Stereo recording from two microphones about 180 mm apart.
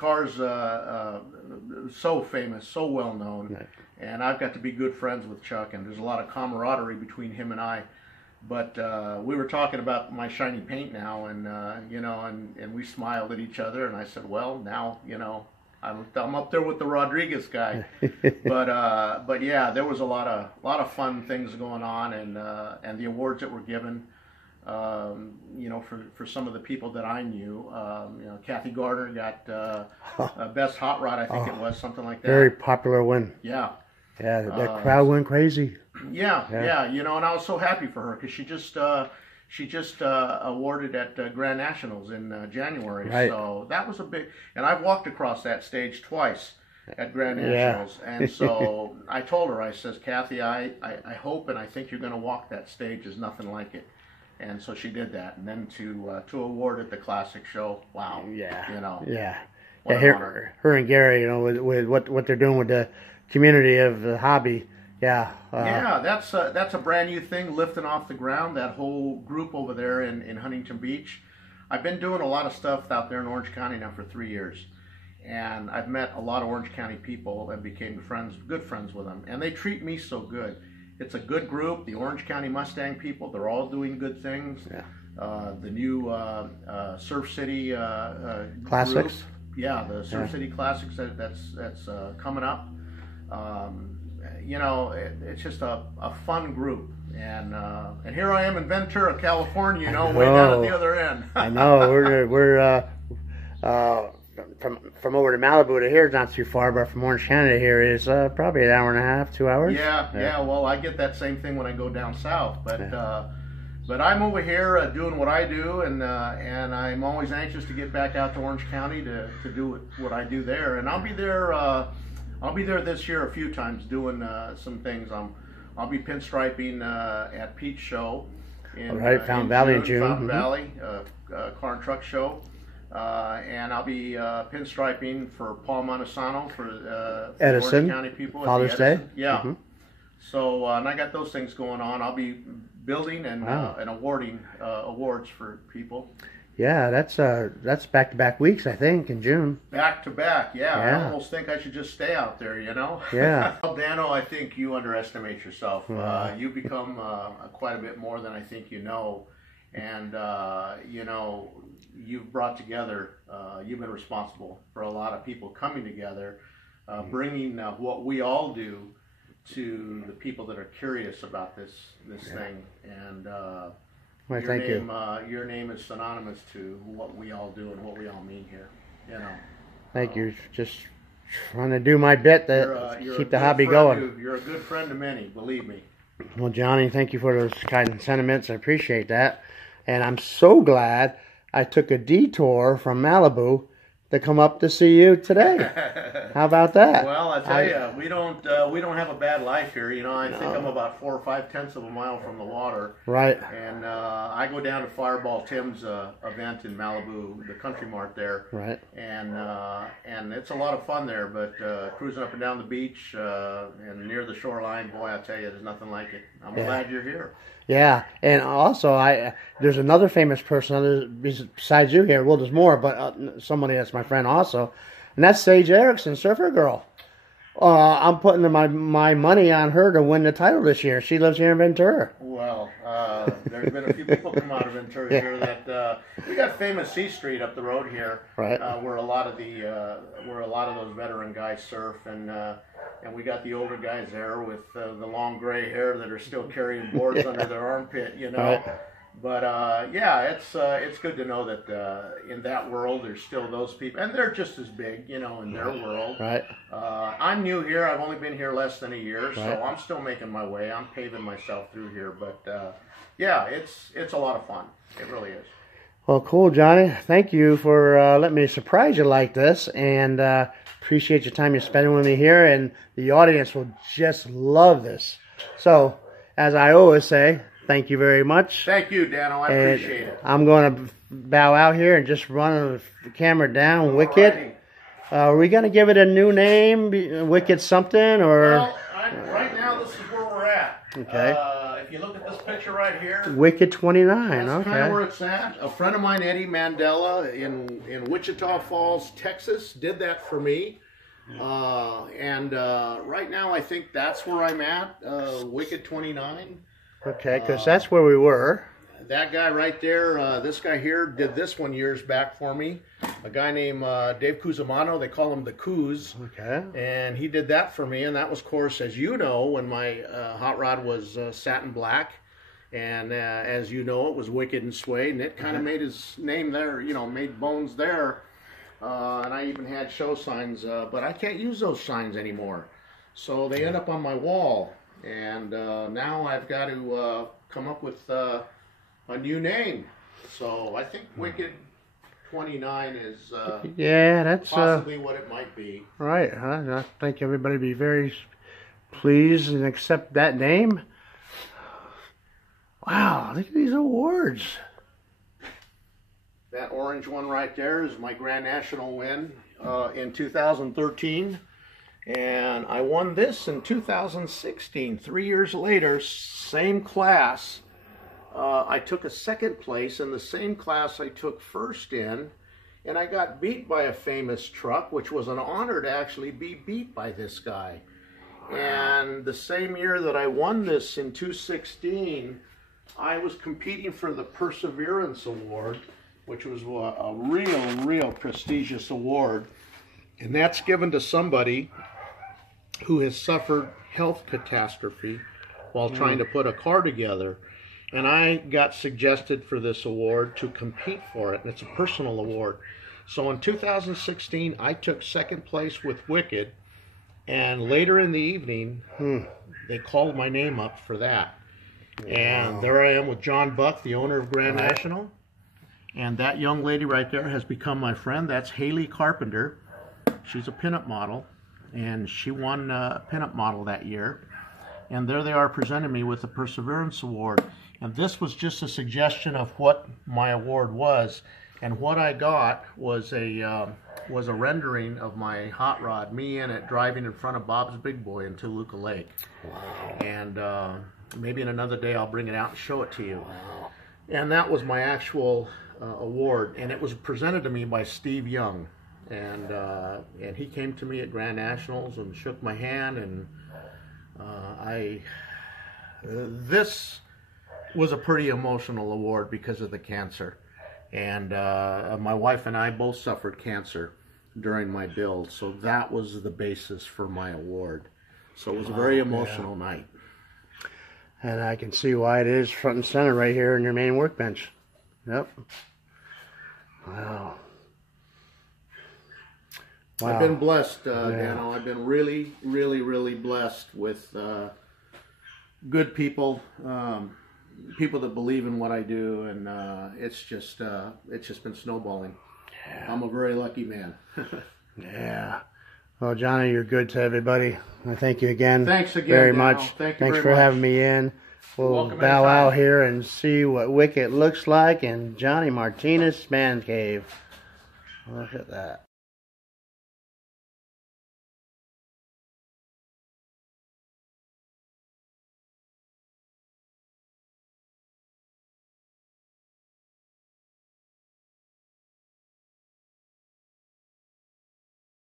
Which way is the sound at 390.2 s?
65° right (ahead or behind).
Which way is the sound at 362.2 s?
40° right (ahead or behind).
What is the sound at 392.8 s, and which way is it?
Speech, 40° right (ahead or behind).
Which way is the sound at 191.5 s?
20° right (ahead or behind).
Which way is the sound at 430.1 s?
55° right (ahead or behind).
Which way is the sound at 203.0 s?
15° right (ahead or behind).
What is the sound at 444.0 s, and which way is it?
Speech, 70° right (ahead or behind).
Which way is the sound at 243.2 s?
15° right (ahead or behind).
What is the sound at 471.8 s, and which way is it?
Speech, 5° right (ahead or behind).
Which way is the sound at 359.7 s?
35° right (ahead or behind).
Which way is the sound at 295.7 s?
75° left (ahead or behind).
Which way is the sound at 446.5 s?
75° right (ahead or behind).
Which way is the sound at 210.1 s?
10° right (ahead or behind).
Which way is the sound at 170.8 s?
15° right (ahead or behind).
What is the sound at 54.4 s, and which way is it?
Speech, 5° right (ahead or behind).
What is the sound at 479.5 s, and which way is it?
Finger snapping, 5° right (ahead or behind).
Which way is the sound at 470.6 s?
10° right (ahead or behind).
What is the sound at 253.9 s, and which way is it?
A man's voice, 10° right (ahead or behind).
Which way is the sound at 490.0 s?
70° right (ahead or behind).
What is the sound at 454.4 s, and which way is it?
Speech, 55° right (ahead or behind).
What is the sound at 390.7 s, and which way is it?
Speech, 40° right (ahead or behind).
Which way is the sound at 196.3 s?
15° right (ahead or behind).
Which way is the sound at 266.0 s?
10° right (ahead or behind).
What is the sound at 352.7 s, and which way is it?
Speech, 5° right (ahead or behind).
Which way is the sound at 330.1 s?
50° left (ahead or behind).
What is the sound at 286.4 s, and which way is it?
Speech, centre (ahead or behind).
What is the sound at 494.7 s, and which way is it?
Speech, 5° left (ahead or behind).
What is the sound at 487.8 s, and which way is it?
Speech, 75° right (ahead or behind).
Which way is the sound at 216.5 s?
15° right (ahead or behind).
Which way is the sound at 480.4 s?
65° right (ahead or behind).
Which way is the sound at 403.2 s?
40° right (ahead or behind).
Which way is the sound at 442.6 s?
80° right.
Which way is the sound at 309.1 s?
50° left (ahead or behind).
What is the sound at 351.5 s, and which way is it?
Gasp, 5° right (ahead or behind).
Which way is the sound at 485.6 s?
70° right (ahead or behind).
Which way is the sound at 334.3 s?
65° left (ahead or behind).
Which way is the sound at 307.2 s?
Centre (ahead or behind).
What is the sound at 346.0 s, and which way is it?
Speech, 5° right (ahead or behind).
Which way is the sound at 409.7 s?
40° right (ahead or behind).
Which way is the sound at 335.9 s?
70° left (ahead or behind).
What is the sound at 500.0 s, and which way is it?
Speech, 25° right (ahead or behind).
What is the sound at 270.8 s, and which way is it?
Speech, 25° right (ahead or behind).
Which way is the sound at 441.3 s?
85° right.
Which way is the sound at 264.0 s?
10° right (ahead or behind).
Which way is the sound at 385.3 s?
30° right (ahead or behind).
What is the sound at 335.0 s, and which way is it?
Speech, 85° left.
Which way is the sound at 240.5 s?
10° right (ahead or behind).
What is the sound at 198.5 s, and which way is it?
Speech, 5° right (ahead or behind).